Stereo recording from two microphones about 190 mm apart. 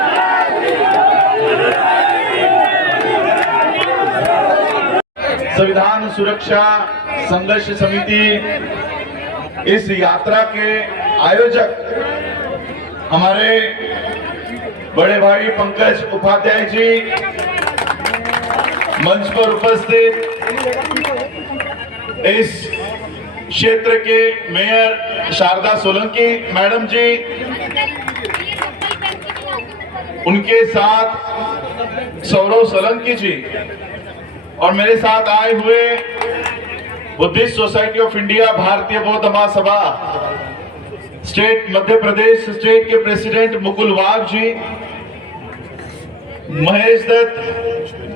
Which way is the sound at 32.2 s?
25° right (ahead or behind).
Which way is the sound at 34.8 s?
25° right (ahead or behind).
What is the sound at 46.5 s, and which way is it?
A man's voice, 25° right (ahead or behind).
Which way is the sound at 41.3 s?
30° right (ahead or behind).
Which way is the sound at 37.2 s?
30° right (ahead or behind).